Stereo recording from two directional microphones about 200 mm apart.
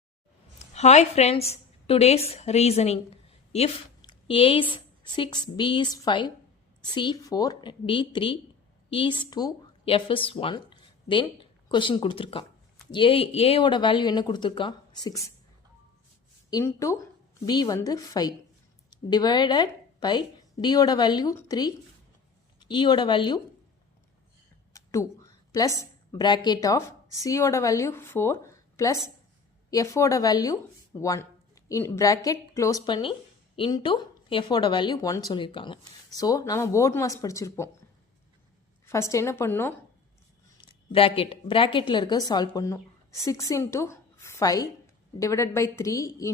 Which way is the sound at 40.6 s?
30° left (ahead or behind).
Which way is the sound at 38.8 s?
15° left (ahead or behind).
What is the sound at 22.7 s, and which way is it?
Speech, 25° left (ahead or behind).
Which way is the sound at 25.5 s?
15° left (ahead or behind).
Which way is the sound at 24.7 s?
15° left (ahead or behind).